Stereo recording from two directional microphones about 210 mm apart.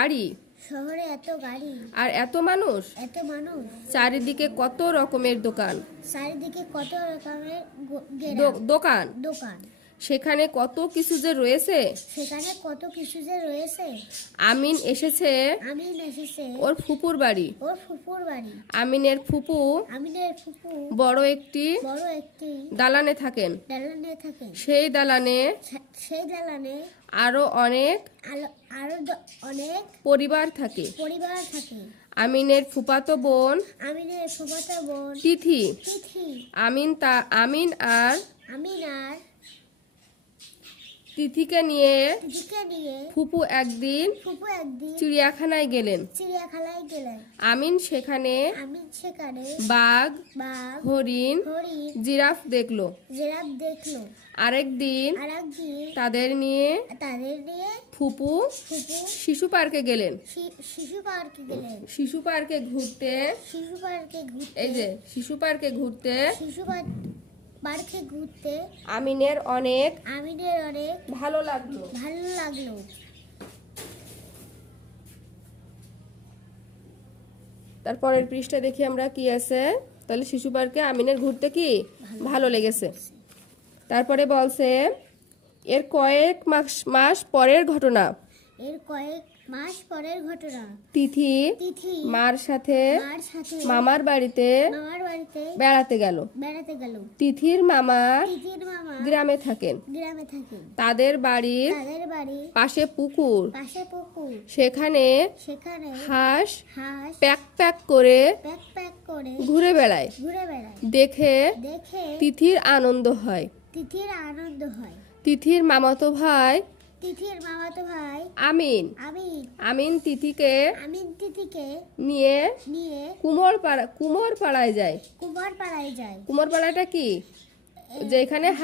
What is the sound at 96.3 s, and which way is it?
A woman's voice, 50° right (ahead or behind).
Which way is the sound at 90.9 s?
35° left (ahead or behind).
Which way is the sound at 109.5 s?
40° left (ahead or behind).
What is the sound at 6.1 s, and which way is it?
A woman's voice, 55° right (ahead or behind).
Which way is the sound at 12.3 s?
50° right (ahead or behind).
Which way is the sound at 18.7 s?
45° left (ahead or behind).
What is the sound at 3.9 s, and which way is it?
A woman's voice, 45° left (ahead or behind).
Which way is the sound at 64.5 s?
45° left (ahead or behind).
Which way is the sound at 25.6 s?
50° right (ahead or behind).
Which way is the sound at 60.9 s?
50° right (ahead or behind).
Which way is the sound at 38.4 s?
50° right (ahead or behind).